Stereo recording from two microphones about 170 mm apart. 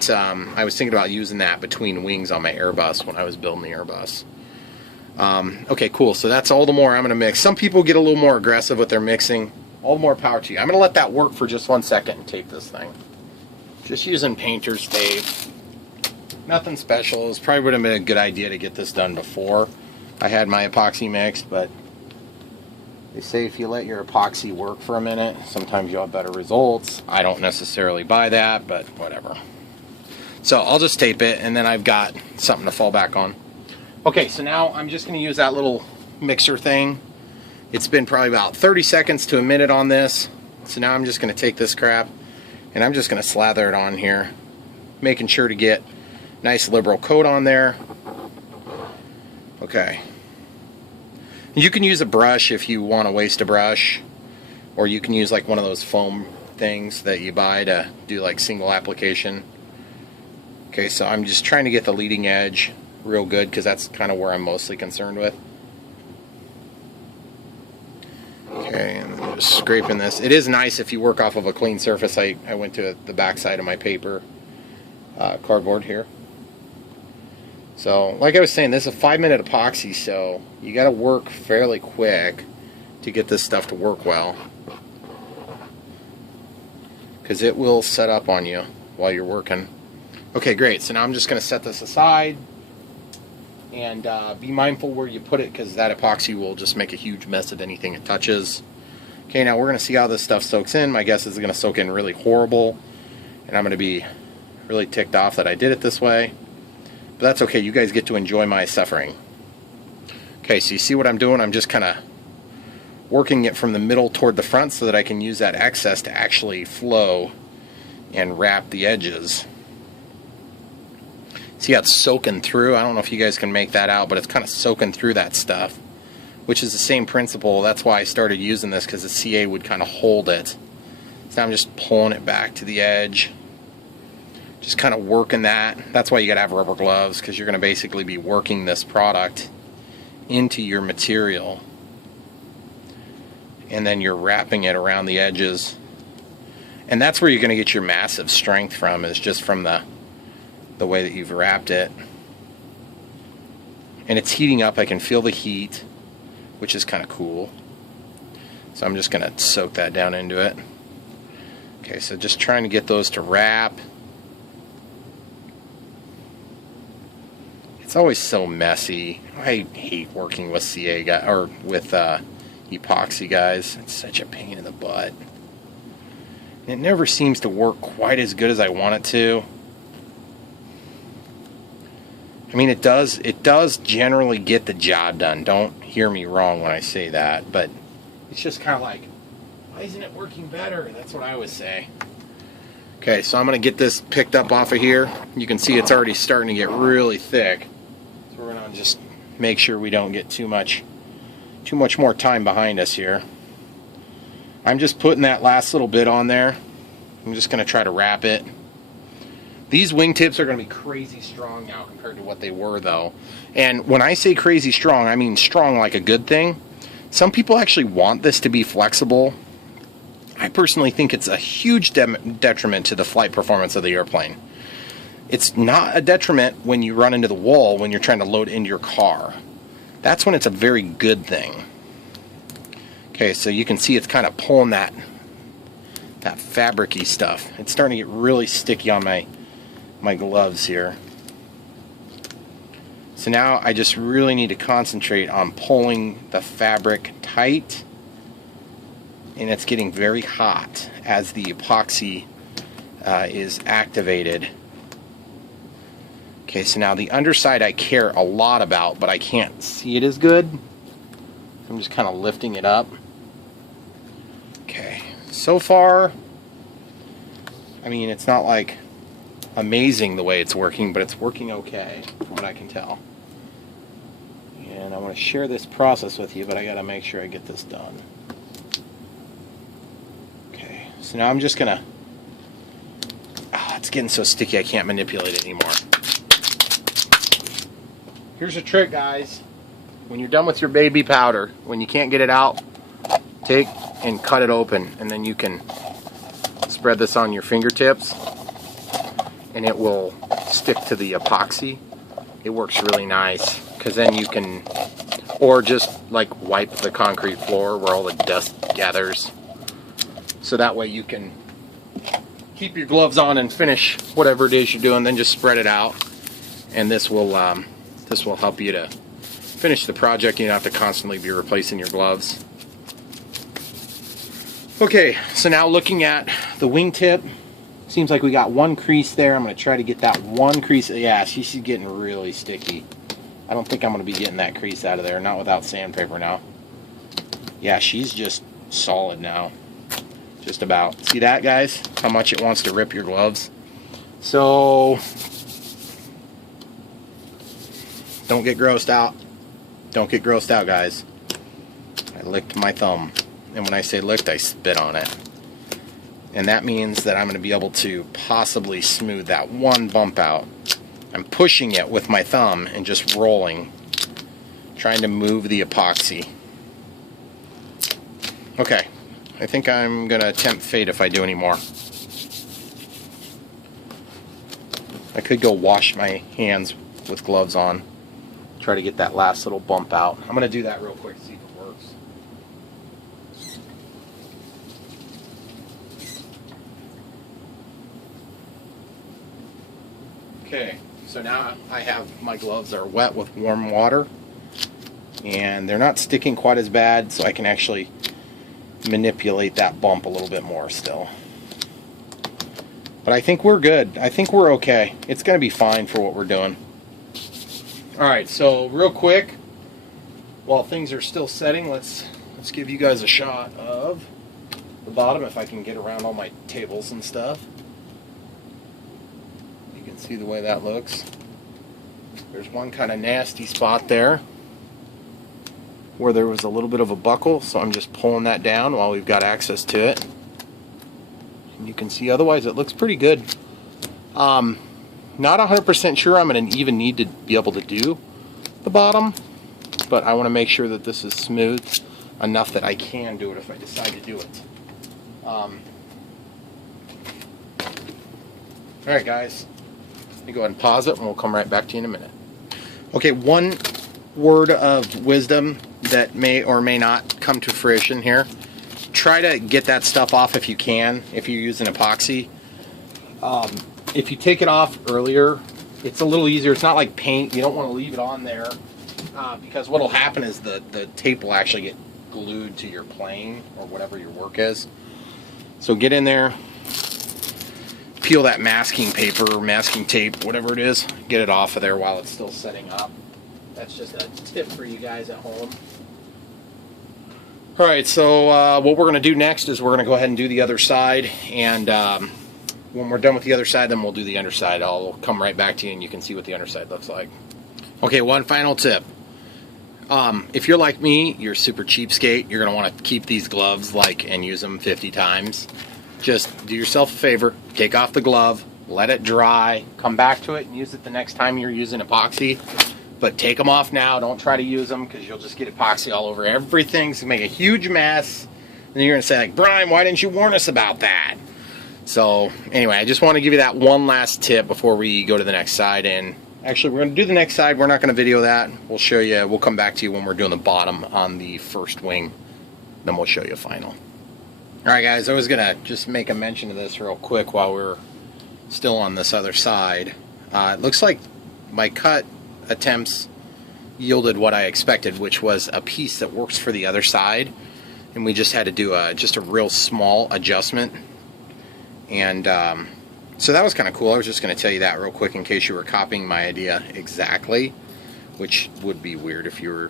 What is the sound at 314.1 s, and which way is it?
Speech, 30° left (ahead or behind).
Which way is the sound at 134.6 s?
60° left (ahead or behind).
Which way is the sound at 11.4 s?
30° left (ahead or behind).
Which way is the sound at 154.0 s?
55° left (ahead or behind).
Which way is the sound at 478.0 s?
65° left (ahead or behind).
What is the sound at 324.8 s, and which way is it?
Speech, 60° left (ahead or behind).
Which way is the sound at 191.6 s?
65° left (ahead or behind).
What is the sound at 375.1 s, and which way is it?
Speech, 50° left (ahead or behind).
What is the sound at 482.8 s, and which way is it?
Speech, 35° left (ahead or behind).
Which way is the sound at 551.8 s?
60° left (ahead or behind).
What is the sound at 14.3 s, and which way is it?
Speech, 45° left (ahead or behind).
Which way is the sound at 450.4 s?
60° left (ahead or behind).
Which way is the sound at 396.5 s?
45° left (ahead or behind).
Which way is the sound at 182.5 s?
60° left (ahead or behind).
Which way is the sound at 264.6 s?
60° left (ahead or behind).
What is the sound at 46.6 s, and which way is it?
Speech, 60° left (ahead or behind).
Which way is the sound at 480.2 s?
50° left (ahead or behind).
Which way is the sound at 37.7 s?
65° left (ahead or behind).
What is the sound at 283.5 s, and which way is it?
Speech, 45° left (ahead or behind).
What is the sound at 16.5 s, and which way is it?
Speech, 60° left (ahead or behind).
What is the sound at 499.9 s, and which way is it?
Speech, 65° left (ahead or behind).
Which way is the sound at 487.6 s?
45° left (ahead or behind).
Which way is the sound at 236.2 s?
65° left (ahead or behind).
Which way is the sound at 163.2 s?
60° left (ahead or behind).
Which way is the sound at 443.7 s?
55° left (ahead or behind).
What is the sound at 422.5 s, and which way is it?
Speech, 55° left (ahead or behind).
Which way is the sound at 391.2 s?
60° left (ahead or behind).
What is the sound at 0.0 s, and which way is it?
Speech, 65° left (ahead or behind).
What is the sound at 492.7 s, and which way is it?
Speech, 60° left (ahead or behind).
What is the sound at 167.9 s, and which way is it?
Speech, 60° left (ahead or behind).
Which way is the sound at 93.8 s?
60° left (ahead or behind).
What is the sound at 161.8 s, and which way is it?
Speech, 60° left (ahead or behind).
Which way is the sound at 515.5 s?
20° left (ahead or behind).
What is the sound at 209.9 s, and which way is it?
Speech, 60° left (ahead or behind).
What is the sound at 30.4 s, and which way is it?
Speech, 65° left (ahead or behind).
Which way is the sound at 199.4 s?
60° left (ahead or behind).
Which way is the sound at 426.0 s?
45° left (ahead or behind).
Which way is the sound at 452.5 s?
60° left (ahead or behind).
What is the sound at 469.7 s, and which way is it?
Speech, 35° left (ahead or behind).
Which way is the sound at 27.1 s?
45° left (ahead or behind).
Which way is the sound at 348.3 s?
60° left (ahead or behind).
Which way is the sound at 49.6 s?
65° left (ahead or behind).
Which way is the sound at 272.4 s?
50° left (ahead or behind).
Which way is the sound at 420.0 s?
50° left (ahead or behind).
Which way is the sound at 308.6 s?
5° left (ahead or behind).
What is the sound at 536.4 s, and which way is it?
Speech, 45° left (ahead or behind).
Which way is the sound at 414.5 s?
50° left (ahead or behind).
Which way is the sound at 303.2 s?
10° left (ahead or behind).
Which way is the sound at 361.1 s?
60° left (ahead or behind).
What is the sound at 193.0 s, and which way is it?
Speech, 60° left (ahead or behind).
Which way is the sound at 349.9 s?
55° left (ahead or behind).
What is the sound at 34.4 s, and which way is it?
Speech, 35° right (ahead or behind).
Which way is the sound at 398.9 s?
50° left (ahead or behind).